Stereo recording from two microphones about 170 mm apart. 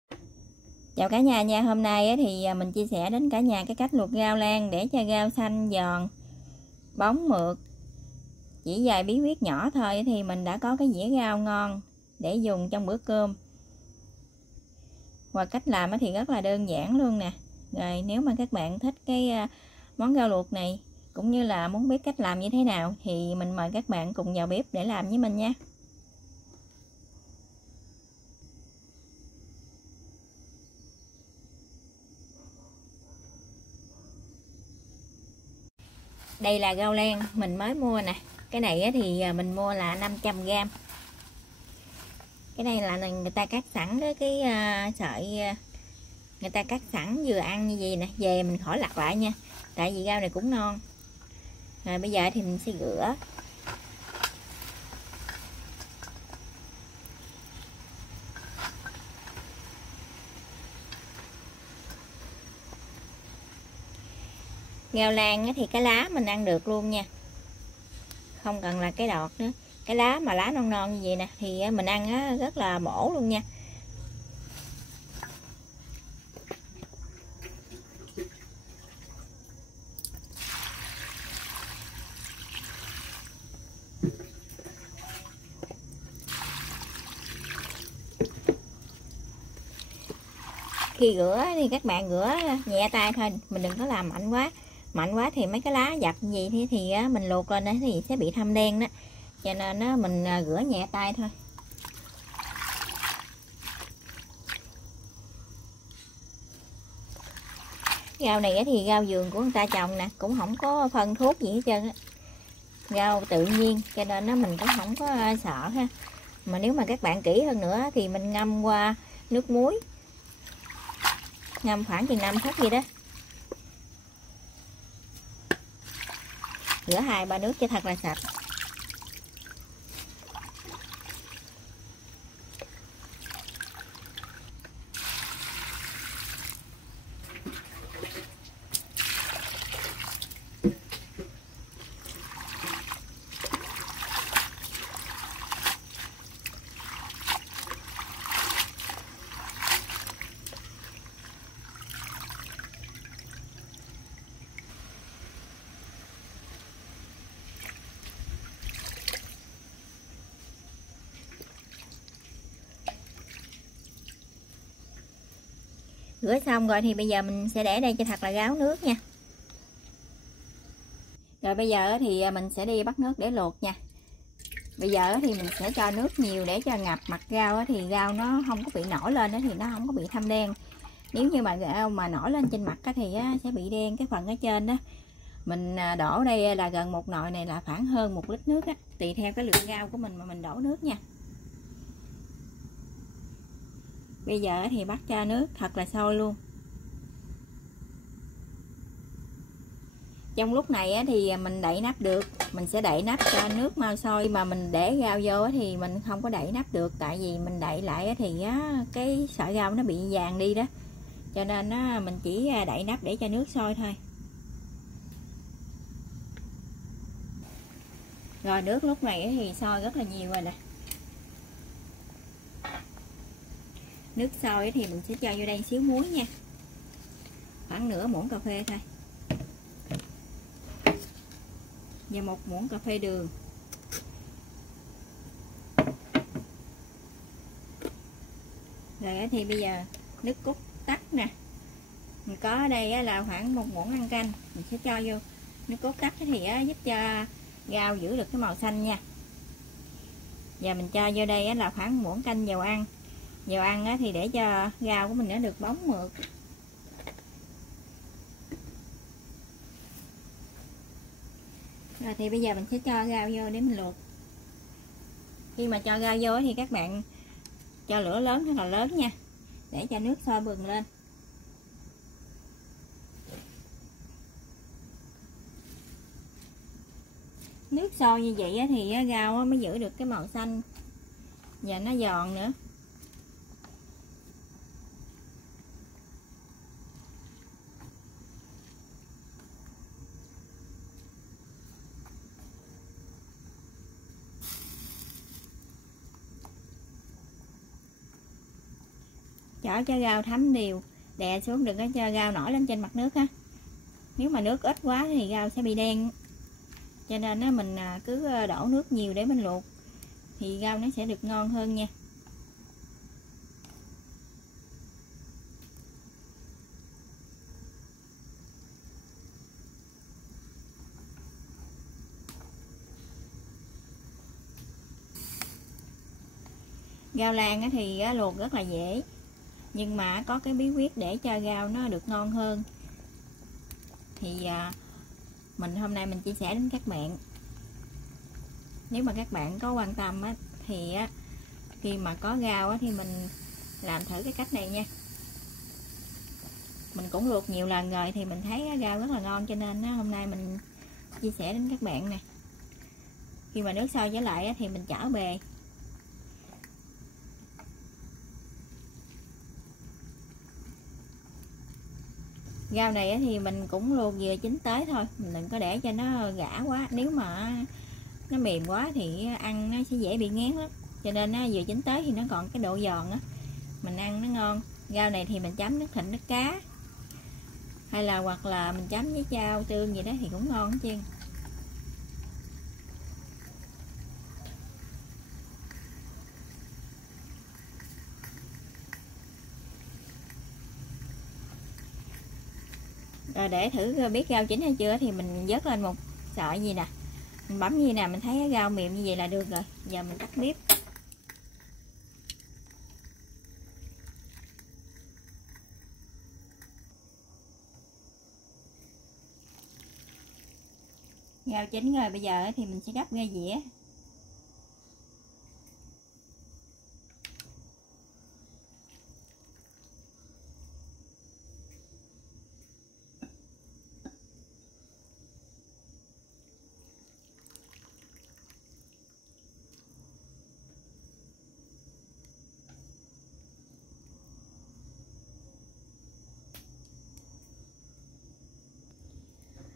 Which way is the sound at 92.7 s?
Centre (ahead or behind).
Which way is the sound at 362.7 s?
40° left (ahead or behind).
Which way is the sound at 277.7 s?
40° left (ahead or behind).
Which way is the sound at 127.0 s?
Centre (ahead or behind).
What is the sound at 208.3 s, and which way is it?
A woman's voice, 25° left (ahead or behind).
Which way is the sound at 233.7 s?
90° left.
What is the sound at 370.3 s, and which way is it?
A woman's voice, 40° left (ahead or behind).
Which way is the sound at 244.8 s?
50° left (ahead or behind).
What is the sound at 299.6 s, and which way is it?
A woman's voice, 35° left (ahead or behind).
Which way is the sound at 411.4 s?
45° right (ahead or behind).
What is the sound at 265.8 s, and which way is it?
Speech, 35° left (ahead or behind).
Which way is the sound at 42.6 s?
10° left (ahead or behind).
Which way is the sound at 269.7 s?
55° left (ahead or behind).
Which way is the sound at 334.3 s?
40° left (ahead or behind).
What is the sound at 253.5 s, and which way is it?
Speech, 40° left (ahead or behind).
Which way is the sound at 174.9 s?
25° left (ahead or behind).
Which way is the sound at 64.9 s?
Centre (ahead or behind).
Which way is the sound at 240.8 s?
50° left (ahead or behind).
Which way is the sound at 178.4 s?
5° left (ahead or behind).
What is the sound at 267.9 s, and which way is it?
Speech, 35° left (ahead or behind).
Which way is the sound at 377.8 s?
40° left (ahead or behind).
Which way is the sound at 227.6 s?
45° left (ahead or behind).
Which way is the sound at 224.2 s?
55° left (ahead or behind).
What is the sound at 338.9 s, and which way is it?
A woman's voice, 35° left (ahead or behind).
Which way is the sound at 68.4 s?
Centre (ahead or behind).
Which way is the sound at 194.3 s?
40° left (ahead or behind).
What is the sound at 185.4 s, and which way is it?
A woman's voice, 25° left (ahead or behind).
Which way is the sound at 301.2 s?
40° left (ahead or behind).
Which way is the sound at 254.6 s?
40° left (ahead or behind).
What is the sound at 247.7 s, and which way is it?
Speech, 40° left (ahead or behind).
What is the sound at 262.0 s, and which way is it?
A woman's voice, 50° left (ahead or behind).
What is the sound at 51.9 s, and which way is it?
Speech, 5° left (ahead or behind).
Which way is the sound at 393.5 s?
40° left (ahead or behind).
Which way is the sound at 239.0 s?
50° left (ahead or behind).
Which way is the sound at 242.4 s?
50° left (ahead or behind).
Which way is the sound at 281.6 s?
40° left (ahead or behind).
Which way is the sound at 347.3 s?
45° left (ahead or behind).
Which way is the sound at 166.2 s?
5° right (ahead or behind).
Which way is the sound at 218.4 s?
45° left (ahead or behind).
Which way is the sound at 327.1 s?
40° left (ahead or behind).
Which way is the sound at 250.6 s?
40° left (ahead or behind).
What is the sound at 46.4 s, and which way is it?
Speech, centre (ahead or behind).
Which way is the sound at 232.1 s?
45° left (ahead or behind).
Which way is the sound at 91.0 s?
Centre (ahead or behind).